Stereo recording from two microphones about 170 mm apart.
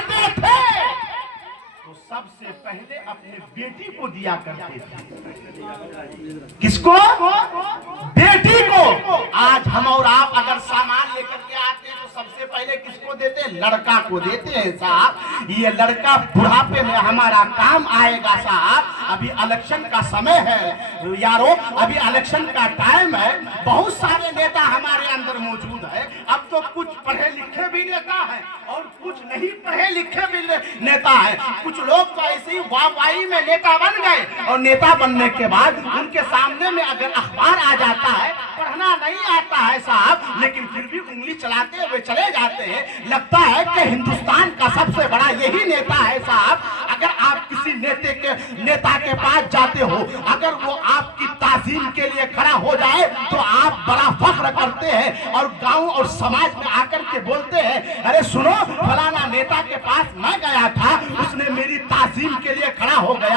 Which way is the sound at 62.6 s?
40° right (ahead or behind).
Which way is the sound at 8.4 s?
40° right (ahead or behind).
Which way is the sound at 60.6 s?
40° right (ahead or behind).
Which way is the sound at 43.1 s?
40° right (ahead or behind).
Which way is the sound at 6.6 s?
40° right (ahead or behind).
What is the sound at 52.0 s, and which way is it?
A man's voice, 35° right (ahead or behind).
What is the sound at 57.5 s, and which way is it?
A man's voice, 35° right (ahead or behind).